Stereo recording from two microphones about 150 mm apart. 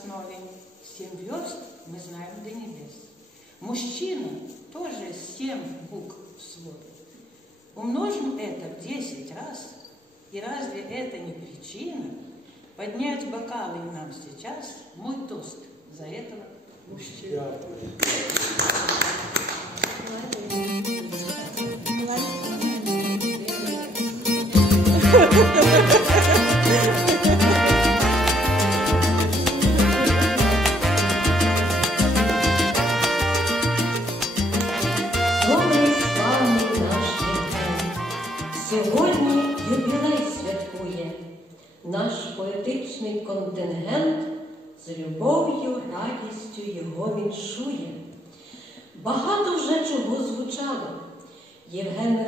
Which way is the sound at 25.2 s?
Centre (ahead or behind).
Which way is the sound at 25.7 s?
Centre (ahead or behind).